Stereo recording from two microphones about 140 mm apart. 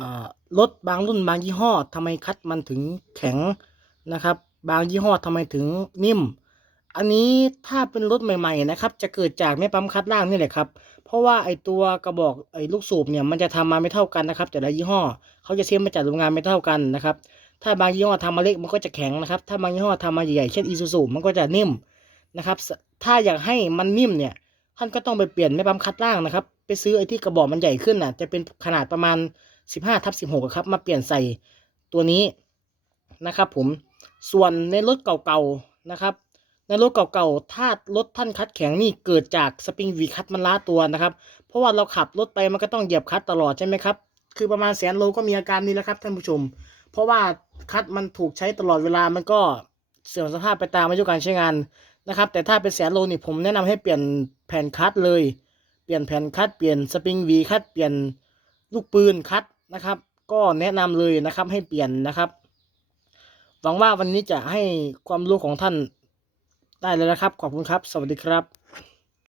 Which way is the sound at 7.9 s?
15° left (ahead or behind).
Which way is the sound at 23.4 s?
10° left (ahead or behind).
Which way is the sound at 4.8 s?
10° left (ahead or behind).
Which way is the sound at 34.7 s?
10° left (ahead or behind).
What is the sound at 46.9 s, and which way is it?
Speech, 20° left (ahead or behind).